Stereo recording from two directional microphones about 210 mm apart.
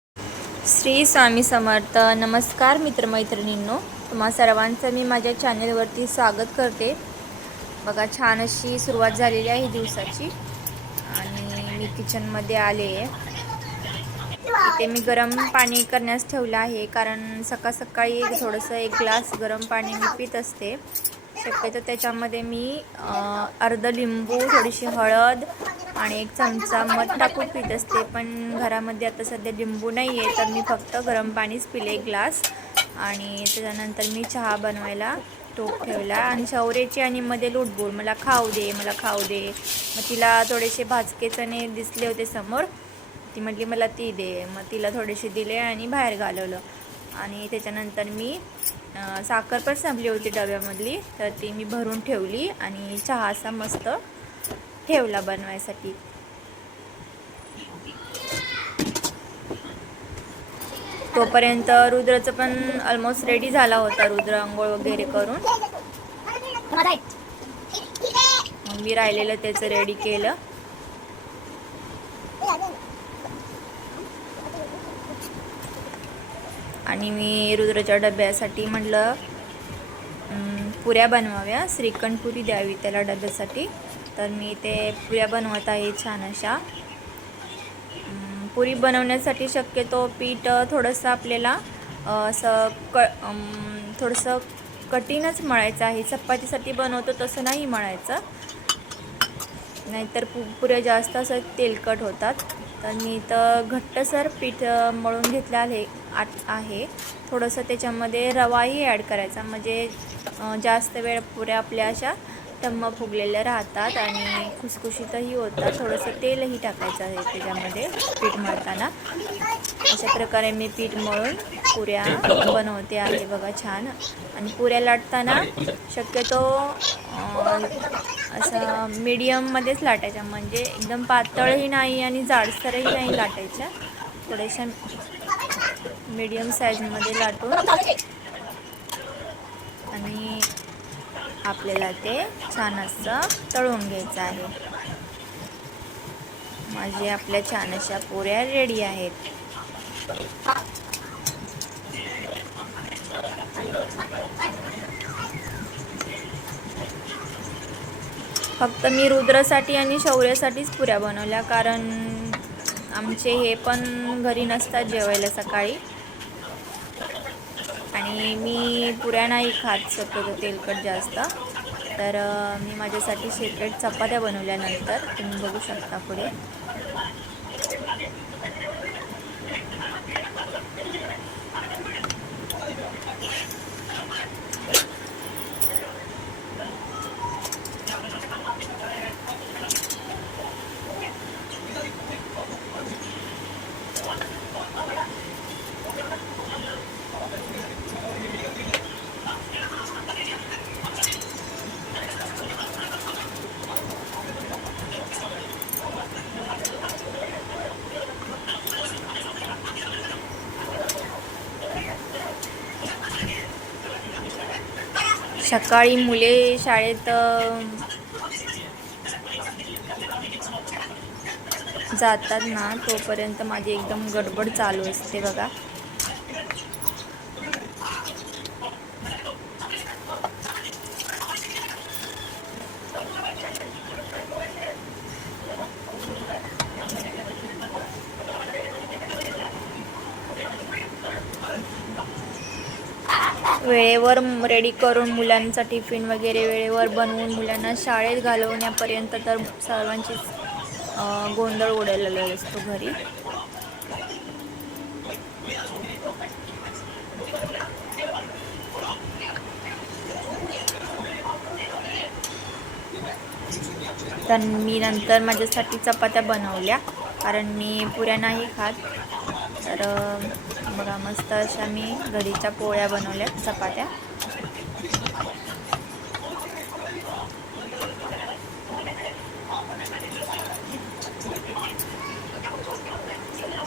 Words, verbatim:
श्री स्वामी समर्थ. नमस्कार मित्रमैत्रिणींनो, तुम्हा सर्वांचं मी माझ्या चॅनलवरती स्वागत करते. बघा, छान अशी सुरुवात झालेली आहे दिवसाची आणि मी किचनमध्ये आले आहे. इथे मी गरम पाणी करण्यास ठेवलं आहे, कारण सकाळ सकाळी थोडंसं एक ग्लास गरम पाणी मी पित असते. शक्यतो त्याच्यामध्ये मी अर्ध लिंबू, थोडीशी हळद आणि एक चमचा मध टाकून पित असते. पण घरामध्ये आता सध्या लिंबू नाही आहे, तर मी फक्त गरम पाणीच पिले एक ग्लास. आणि त्याच्यानंतर मी चहा बनवायला टोप ठेवला. आणि शौर्याची आणि मध्ये लुटबुड, मला खाऊ दे मला खाऊ दे. मग तिला थोडेसे भाजके चणे दिसले होते समोर, ती म्हटली मला ती दे. मग तिला थोडेसे दिले आणि बाहेर घालवलं. आणि त्याच्यानंतर मी साखर पण संपली होती डब्यामधली, तर ती मी भरून ठेवली आणि चहा असा मस्त ठेवला बनवायसाठी. तोपर्यंत रुद्रचं पण ऑलमोस्ट रेडी झाला होता, रुद्र अंघोळ वगैरे करून. मग मी राहिलेलं त्याचं रेडी केलं. आणि मी रुद्रच्या डब्यासाठी म्हटलं पुऱ्या बनवाव्या, श्रीखंड पुरी द्यावी त्याला डब्यासाठी. तर मी ते पुऱ्या बनवत आहे छान अशा. पुरी बनवण्यासाठी शक्यतो पीठ थोडंसं आपल्याला असं क थोडंसं कठीणच मळायचं आहे. चपातीसाठी बनवतो तसं नाही मळायचं, नाहीतर पु पुऱ्या जास्त असं तेलकट होतात. तर मी तर घट्टसर पीठ मळून घेतलं आहे आहे थोडंसं त्याच्यामध्ये रवाही ॲड करायचा, म्हणजे जास्त वेळ पुऱ्या आपल्या अशा टम्म फुगलेल्या राहतात आणि खुसखुशीतही होतात. थोडंसं तेलही टाकायचं आहे त्याच्यामध्ये पीठ मळताना. अशा प्रकारे मी पीठ मळून पुऱ्या बनवते आहे बघा छान. आणि पुऱ्या लाटताना शक्यतो असं मीडियममध्येच लाटायच्या, म्हणजे एकदम पातळही नाही आणि जाडसरही नाही लाटायच्या. थोड्याशा मीडियम साईजमध्ये लाटून आणि आपल्याला ते छान असं तळून घ्यायचं आहे. माझे आपल्या छान अशा पुऱ्या रेडी आहेत. फक्त मी रुद्रासाठी आणि शौर्यासाठीच पुऱ्या बनवल्या, कारण आमचे हे पण घरी नसतात जेवायला सकाळी. आणि मी पुऱ्या नाही खात शक्यतो तेलकट जास्त, तर मी माझ्यासाठी सेपरेट चपात्या बनवल्यानंतर तुम्ही बघू शकता पुढे. सकाळी मुले शाळेत जातात ना, तोपर्यंत माझी एकदम गडबड चालू असते बघा. वेळेवर रेडी करून मुलांचा टिफिन वगैरे वेळेवर बनवून मुलांना शाळेत घालवण्यापर्यंत तर सर्वांचीच गोंधळ उडालेला असतो घरी. तर मी नंतर माझ्यासाठी चपात्या बनवल्या, कारण मी पुऱ्या नाही खात. तर बघा मस्त अशा मी घरीच्या पोळ्या बनवल्या, चपात्या.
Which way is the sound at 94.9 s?
10° right (ahead or behind).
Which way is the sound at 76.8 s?
10° right (ahead or behind).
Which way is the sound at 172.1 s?
10° right (ahead or behind).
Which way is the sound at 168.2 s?
10° right (ahead or behind).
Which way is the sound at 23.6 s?
10° right (ahead or behind).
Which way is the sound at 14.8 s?
10° right (ahead or behind).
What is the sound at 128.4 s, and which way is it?
A woman's voice, 10° right (ahead or behind).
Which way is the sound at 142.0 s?
10° right (ahead or behind).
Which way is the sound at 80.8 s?
10° right (ahead or behind).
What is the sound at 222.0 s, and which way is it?
A woman's voice, 10° right (ahead or behind).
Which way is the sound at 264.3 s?
10° right (ahead or behind).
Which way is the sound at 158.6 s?
10° right (ahead or behind).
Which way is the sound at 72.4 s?
20° left (ahead or behind).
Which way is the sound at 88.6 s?
10° right (ahead or behind).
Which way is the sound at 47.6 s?
10° right (ahead or behind).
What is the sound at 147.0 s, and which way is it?
Speech, 10° right (ahead or behind).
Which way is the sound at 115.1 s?
10° right (ahead or behind).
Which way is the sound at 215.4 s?
5° right (ahead or behind).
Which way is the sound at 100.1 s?
10° right (ahead or behind).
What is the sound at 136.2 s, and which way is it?
A woman's voice, 10° right (ahead or behind).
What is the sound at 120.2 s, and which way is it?
A woman's voice, 10° right (ahead or behind).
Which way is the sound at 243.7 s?
10° right (ahead or behind).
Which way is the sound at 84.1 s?
10° right (ahead or behind).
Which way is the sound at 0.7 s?
10° right (ahead or behind).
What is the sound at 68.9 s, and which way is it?
A woman's voice, 10° right (ahead or behind).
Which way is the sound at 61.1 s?
10° right (ahead or behind).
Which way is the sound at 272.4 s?
10° right (ahead or behind).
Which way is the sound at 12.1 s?
15° right (ahead or behind).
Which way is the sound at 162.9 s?
10° right (ahead or behind).